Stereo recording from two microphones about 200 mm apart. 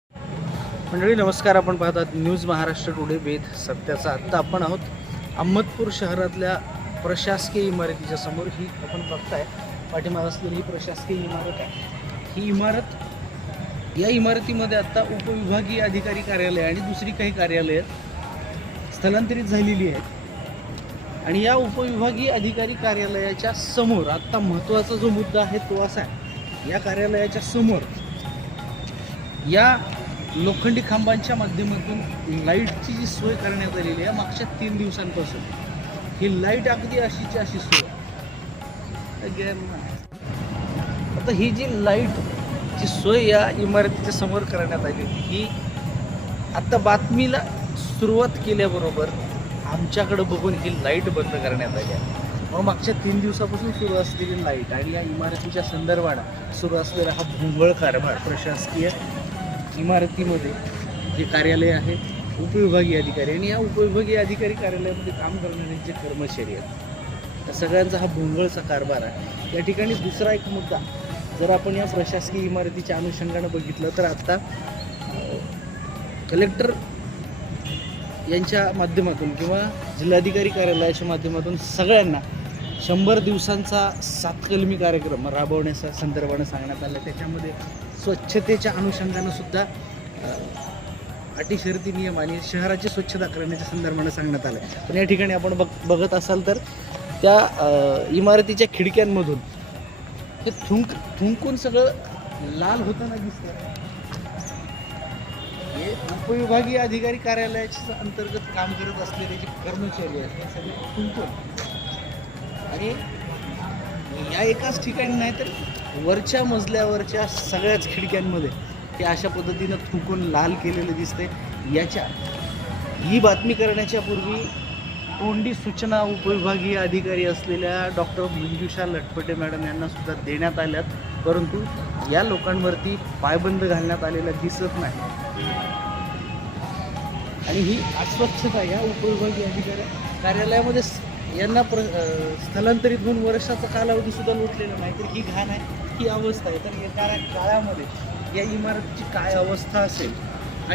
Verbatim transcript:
मंडळी नमस्कार, आपण पाहतात न्यूज महाराष्ट्र टुडे वेध सत्याचा. आत्ता आपण आहोत अहमदपूर शहरातल्या प्रशासकीय इमारतीच्या समोर. ही आपण बघताय पाठीमागे असलेली ही प्रशासकीय इमारत आहे. ही इमारत, या इमारतीमध्ये आत्ता उपविभागीय अधिकारी कार्यालय आणि दुसरी काही कार्यालय स्थलांतरित झालेली आहेत. आणि या उपविभागीय अधिकारी कार्यालयाच्या समोर आत्ता महत्त्वाचा जो मुद्दा आहे तो असा आहे, या कार्यालयाच्या समोर या लोखंडी खांबांच्या माध्यमातून लाईटची जी सोय करण्यात आलेली आहे मागच्या तीन दिवसांपासून, ही लाईट अगदी अशीची अशी सोय. आता ही जी लाईटची सोय या इमारतीच्या समोर करण्यात आली होती, ही आत्ता बातमीला सुरुवात केल्याबरोबर आमच्याकडं बघून ही लाईट बंद करण्यात आली आहे. मग मागच्या तीन दिवसापासून सुरू असलेली लाईट आणि या इमारतीच्या संदर्भात सुरू असलेला हा भोंगळ कारभार प्रशासकीय इमारतीमध्ये जे कार्यालय आहे उपविभागीय अधिकारी आणि या उपविभागीय अधिकारी कार्यालयामध्ये काम करणारे जे कर्मचारी आहेत त्या सगळ्यांचा हा भोंगळचा कारभार आहे. या ठिकाणी दुसरा एक मुद्दा जर आपण या प्रशासकीय इमारतीच्या अनुषंगानं बघितलं तर आत्ता कलेक्टर यांच्या माध्यमातून किंवा जिल्हाधिकारी कार्यालयाच्या माध्यमातून सगळ्यांना शंभर दिवसांचा सातकलमी कार्यक्रम राबवण्याच्या संदर्भानं सांगण्यात आलं. त्याच्यामध्ये स्वच्छतेच्या अनुषंगानं सुद्धा अटी शर्ती नियम आणि शहराची स्वच्छता करण्याच्या संदर्भानं सांगण्यात आलं. पण या ठिकाणी आपण बघ बघत असाल तर त्या इमारतीच्या खिडक्यांमधून हे थुंक थुंकून सगळं लाल होताना दिसतं. हे उपविभागीय अधिकारी कार्यालयाच्या अंतर्गत काम करत असलेले जे कर्मचारी आहेत हे सगळे थुंकून, आणि या एकाच ठिकाणी नाही तर वरच्या मजल्यावरच्या सगळ्याच खिडक्यांमध्ये हे अशा पद्धतीनं थुंकून लाल केलेले दिसते. याच्या ही बातमी करण्याच्या पूर्वी तोंडी सूचना उपविभागीय अधिकारी असलेल्या डॉक्टर मंजुषा लटपटे मॅडम यांना सुद्धा देण्यात आल्यात, परंतु या लोकांवरती पायबंद घालण्यात आलेला दिसत नाही. आणि ही अस्वच्छता या उपविभागीय अधिकारी कार्यालयामध्ये यांना प्र स्थलांतरित होऊन वर्षाचा कालावधीसुद्धा लोटलेला नाही, तर ही घाण आहे, ही अवस्था आहे. तर येणाऱ्या काळामध्ये या इमारतीची काय अवस्था असेल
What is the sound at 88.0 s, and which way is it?
Speech, 50° right (ahead or behind).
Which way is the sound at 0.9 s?
Centre (ahead or behind).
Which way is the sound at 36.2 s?
60° right (ahead or behind).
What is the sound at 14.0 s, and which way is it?
Speech, 50° right (ahead or behind).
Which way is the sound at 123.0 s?
35° left (ahead or behind).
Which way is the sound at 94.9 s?
40° right (ahead or behind).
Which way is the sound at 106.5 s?
45° left (ahead or behind).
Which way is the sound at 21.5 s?
30° right (ahead or behind).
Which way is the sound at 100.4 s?
40° left (ahead or behind).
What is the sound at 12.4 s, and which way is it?
Speech, 50° right (ahead or behind).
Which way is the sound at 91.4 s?
60° right (ahead or behind).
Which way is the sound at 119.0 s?
40° left (ahead or behind).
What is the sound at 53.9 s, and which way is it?
Speech, 35° right (ahead or behind).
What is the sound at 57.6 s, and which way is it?
Speech, 40° right (ahead or behind).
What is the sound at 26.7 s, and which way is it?
Speech, 60° right (ahead or behind).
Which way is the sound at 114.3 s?
35° left (ahead or behind).